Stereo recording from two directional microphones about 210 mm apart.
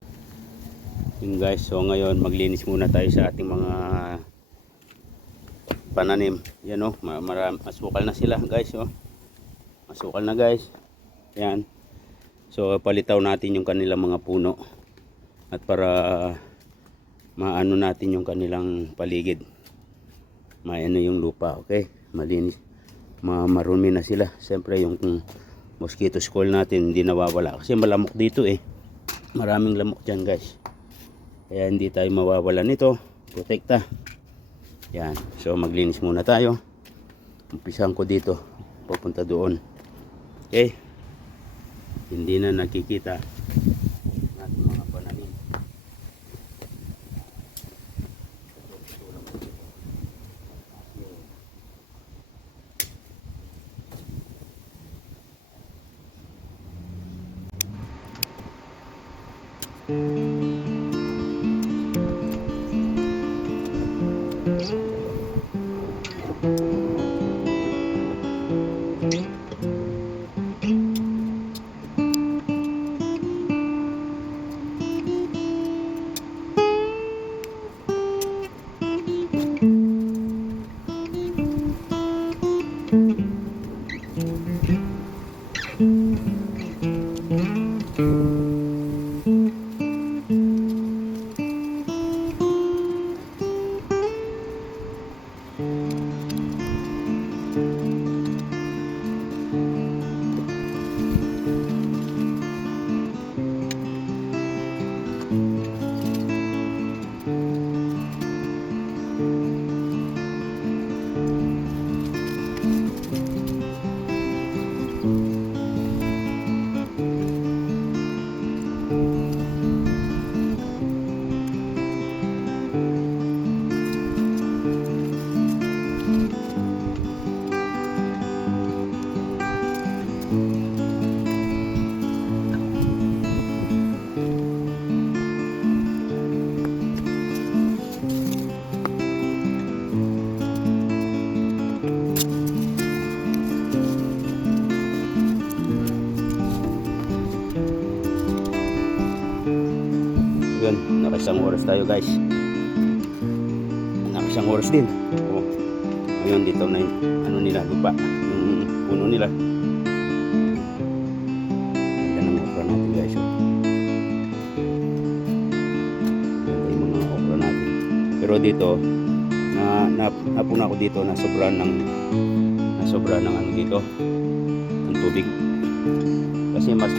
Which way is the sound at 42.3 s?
10° left (ahead or behind).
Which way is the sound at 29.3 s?
15° left (ahead or behind).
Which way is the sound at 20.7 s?
5° left (ahead or behind).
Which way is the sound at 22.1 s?
15° left (ahead or behind).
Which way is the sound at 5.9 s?
Centre (ahead or behind).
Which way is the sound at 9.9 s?
5° left (ahead or behind).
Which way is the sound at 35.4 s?
10° left (ahead or behind).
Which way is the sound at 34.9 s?
10° right (ahead or behind).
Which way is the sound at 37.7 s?
15° left (ahead or behind).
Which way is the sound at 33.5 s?
25° left (ahead or behind).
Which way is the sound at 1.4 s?
10° left (ahead or behind).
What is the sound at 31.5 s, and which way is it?
Speech, 30° left (ahead or behind).